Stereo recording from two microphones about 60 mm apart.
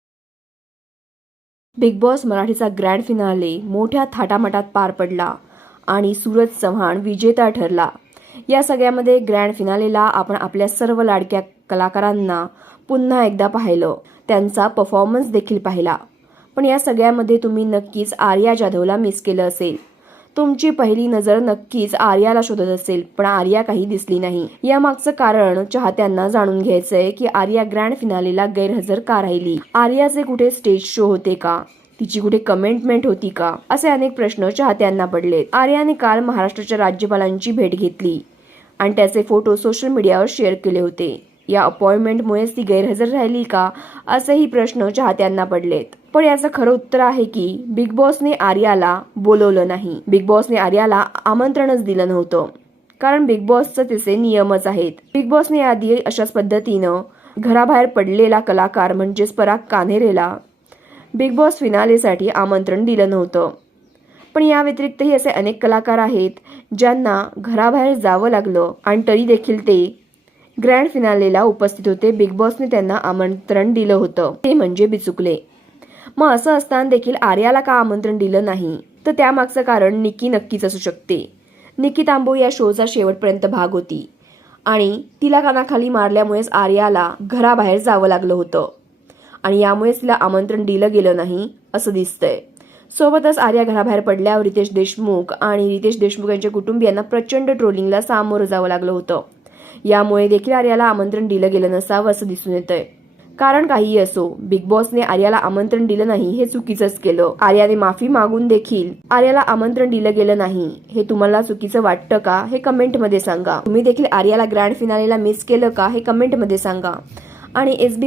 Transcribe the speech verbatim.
Big boss मराठीचा grand finale मोठ्या थाटामाटात पार पडला आणि सूरज चव्हाण विजेता ठरला। या सगळ्यामध्ये ग्रँड फिनालेला आपण आपल्या सर्व लाडक्या कलाकारांना पुन्हा एकदा पाहिलं, त्यांचा परफॉर्मन्स देखील पाहिला। पण या सगळ्यामध्ये तुम्ही नक्कीच आर्या जाधवला मिस केलं असेल। तुमची पहिली नजर नक्कीच आर्याला शोधत असेल, पण आर्या काही दिसली नाही। यामागचं कारण चाहत्यांना जाणून घ्यायचंय की आर्या ग्रँड फिनालेला गैरहजर का राहिली। आर्याचे कुठे स्टेज शो होते का, तिची कुठे कमेंटमेंट होती का, असे अनेक प्रश्न चाहत्यांना पडलेत। आर्याने काल महाराष्ट्राच्या राज्यपालांची भेट घेतली आणि त्याचे फोटो सोशल मीडियावर शेअर केले होते। या अपॉइंटमेंटमुळेच ती गैरहजर राहिली का, असेही प्रश्न चाहत्यांना पडलेत। पण याचं खरं उत्तर आहे की बिग बॉसने आर्याला बोलवलं नाही। बिग बॉसने आर्याला आमंत्रणच दिलं नव्हतं, कारण बिग बॉसचे तसे नियमच आहेत। बिग बॉसने आधी अशाच पद्धतीनं घराबाहेर पडलेला कलाकार म्हणजेच पराग कान्हेरेला बिग बॉस फिनालेसाठी आमंत्रण दिलं नव्हतं। पण या व्यतिरिक्तही असे अनेक कलाकार आहेत ज्यांना घराबाहेर जावं लागलं आणि तरी देखील ते ग्रँड फिनालेला उपस्थित होते। बिग बॉसने त्यांना आमंत्रण दिलं होतं, ते म्हणजे बिचुकले। मग असं असताना देखील आर्याला का आमंत्रण दिलं नाही, तर त्यामागचं कारण निकी नक्कीच असू शकते। निकी तांबो या शोचा शेवटपर्यंत भाग होती आणि तिला कानाखाली मारल्यामुळेच आर्याला घराबाहेर जावं लागलं होतं आणि यामुळेच तिला आमंत्रण दिलं गेलं नाही असं दिसतंय। सोबतच आर्या घराबाहेर पडल्यावर रितेश देशमुख आणि रितेश देशमुख यांच्या कुटुंबियांना प्रचंड ट्रोलिंगला सामोरं जावं लागलं होतं। यामुळे देखील आर्याला आमंत्रण दिलं गेलं नसावं असं दिसून येतंय। कारण काहीही असो, बिग बॉसने आर्याला आमंत्रण दिलं नाही हे चुकीचंच केलं। आर्याने माफी मागून देखील आर्याला आमंत्रण दिलं गेलं नाही हे तुम्हाला चुकीचं वाटतं का, हे कमेंट मध्ये सांगा। तुम्ही देखील आर्याला ग्रँड फिनालेला मिस केलं का, हे कमेंट मध्ये सांगा। आणि एस बी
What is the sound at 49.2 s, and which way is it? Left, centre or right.
A woman's voice, right.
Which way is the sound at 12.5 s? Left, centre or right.
Right.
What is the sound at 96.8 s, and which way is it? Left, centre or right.
A woman's voice, right.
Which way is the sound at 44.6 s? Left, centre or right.
Centre.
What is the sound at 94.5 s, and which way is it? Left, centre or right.
Speech, right.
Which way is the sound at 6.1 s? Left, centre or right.
Right.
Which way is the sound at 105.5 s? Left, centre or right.
Right.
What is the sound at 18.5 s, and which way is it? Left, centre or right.
A woman's voice, right.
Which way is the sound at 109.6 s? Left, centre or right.
Right.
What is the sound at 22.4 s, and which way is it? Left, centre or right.
A woman's voice, right.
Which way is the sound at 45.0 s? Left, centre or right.
Right.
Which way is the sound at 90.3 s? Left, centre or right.
Right.